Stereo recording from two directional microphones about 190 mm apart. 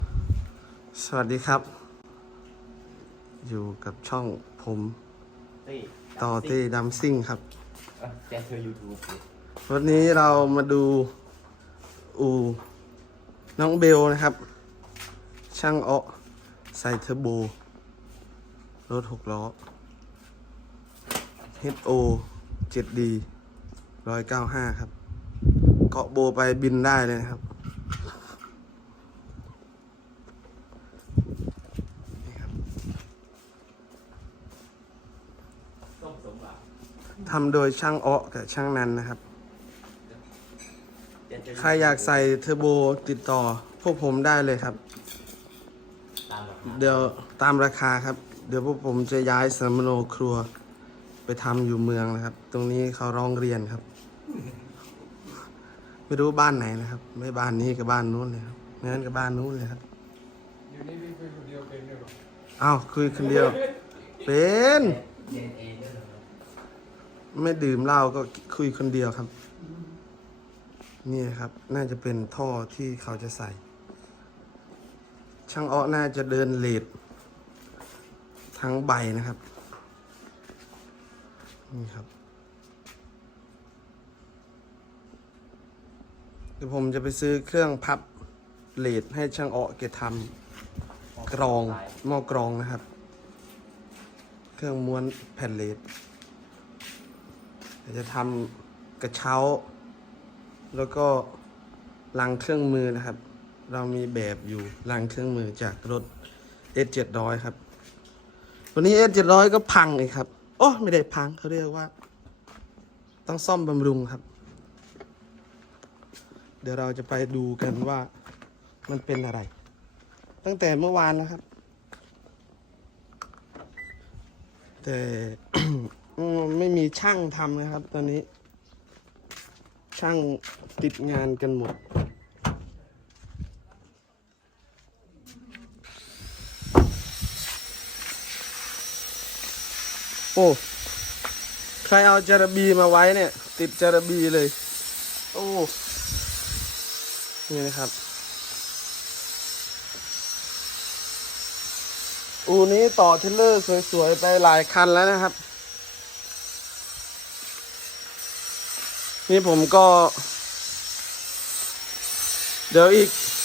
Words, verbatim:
สวัสดีครับอยู่กับช่องผมต่อเต้ดัมซิ่งครับวันนี้เรามาดูอูน้องเบลนะครับช่างอ้อใส่เทอร์โบรถหกล้อ เอช โอ เจ็ด ดี หนึ่งร้อยเก้าสิบห้าครับเกาะโบไปบินได้เลยนะครับทำโดยช่างอ้อกับช่างนันนะครับใครอยากใส่เทอร์โบติดต่อพวกผมได้เลยครับเดี๋ยวตามราคาครับเดี๋ยวพวกผมจะย้ายสามโนครัวไปทำอยู่เมืองนะครับตรงนี้เขาร้องเรียนครับไม่รู้บ้านไหนนะครับไม่บ้านนี้กับบ้านนู้นเลยครับไม่งั้นกับบ้านนู้นเลยครับอยู่นี่คุยคนเดียวเป็นด้วยหรออ้าวคุยคนเดียวเป็นไม่ดื่มเหล้าก็คุยคนเดียวครับนี่ครับน่าจะเป็นท่อที่เขาจะใส่ช่างอ้อน่าจะเดินเลดทั้งใบนะครับนี่ครับเดี๋ยวผมจะไปซื้อเครื่องพับเลดให้ช่างอ้อเกทำกรองหม้อกรองนะครับเครื่องม้วนแผ่นเลดจะทำกระเช้าแล้วก็ลังเครื่องมือนะครับเรามีแบบอยู่ลังเครื่องมือจากรถ เอส เจ็ดร้อย ครับวันนี้ เอส เจ็ดร้อย ก็พังอีกครับโอ้ไม่ได้พังเขาเรียกว่าต้องซ่อมบำรุงครับเดี๋ยวเราจะไปดูกันว่ามันเป็นอะไรตั้งแต่เมื่อวานนะครับแต่ ไม่มีช่างทำนะครับตอนนี้ช่างติดงานกันหมดโอ้ใครเอาจาระบีมาไว้เนี่ยติดจาระบีเลยโอ้นี่นะครับอูนี้ต่อเทเลอร์สวยๆไปหลายคันแล้วนะครับนี่ผมก็เดี๋ยวอีก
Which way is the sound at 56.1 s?
20° left (ahead or behind).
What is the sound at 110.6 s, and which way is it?
A man's voice, 35° left (ahead or behind).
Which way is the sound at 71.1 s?
15° left (ahead or behind).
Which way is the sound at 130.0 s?
40° left (ahead or behind).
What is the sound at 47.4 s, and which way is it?
A man's voice, 20° left (ahead or behind).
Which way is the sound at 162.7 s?
25° left (ahead or behind).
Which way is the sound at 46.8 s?
30° left (ahead or behind).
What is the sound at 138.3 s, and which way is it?
Helicopter, centre (ahead or behind).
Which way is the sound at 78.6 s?
20° left (ahead or behind).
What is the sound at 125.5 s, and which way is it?
Throat clearing, 25° left (ahead or behind).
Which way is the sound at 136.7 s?
Centre (ahead or behind).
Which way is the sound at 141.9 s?
30° left (ahead or behind).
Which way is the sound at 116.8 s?
20° left (ahead or behind).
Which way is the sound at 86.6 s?
20° left (ahead or behind).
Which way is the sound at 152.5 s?
25° left (ahead or behind).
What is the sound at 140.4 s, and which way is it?
Speech, 20° left (ahead or behind).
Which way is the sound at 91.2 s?
20° left (ahead or behind).